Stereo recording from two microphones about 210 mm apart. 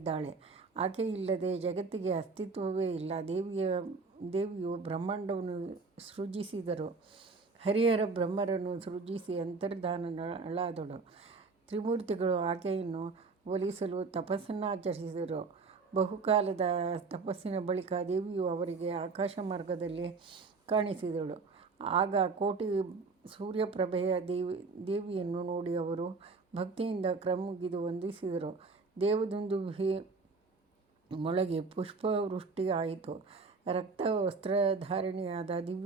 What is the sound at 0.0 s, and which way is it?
A woman's voice, 25° right (ahead or behind).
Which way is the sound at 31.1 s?
25° right (ahead or behind).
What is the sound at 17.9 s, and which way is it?
Speech, 30° right (ahead or behind).